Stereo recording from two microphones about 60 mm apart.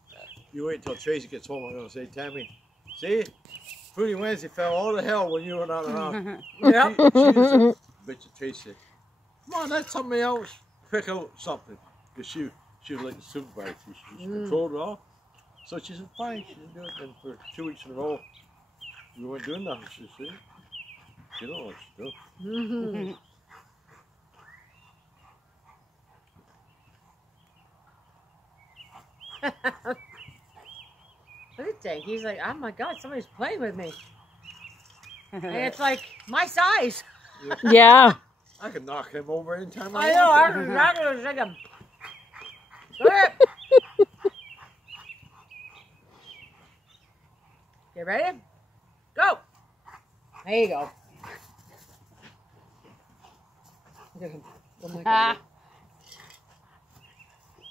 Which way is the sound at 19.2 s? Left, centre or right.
Centre.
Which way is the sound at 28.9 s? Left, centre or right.
Centre.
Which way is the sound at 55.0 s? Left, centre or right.
Centre.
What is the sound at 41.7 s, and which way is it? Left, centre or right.
Dog, centre.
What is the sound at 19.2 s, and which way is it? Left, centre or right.
Speech, centre.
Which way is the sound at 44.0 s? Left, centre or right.
Centre.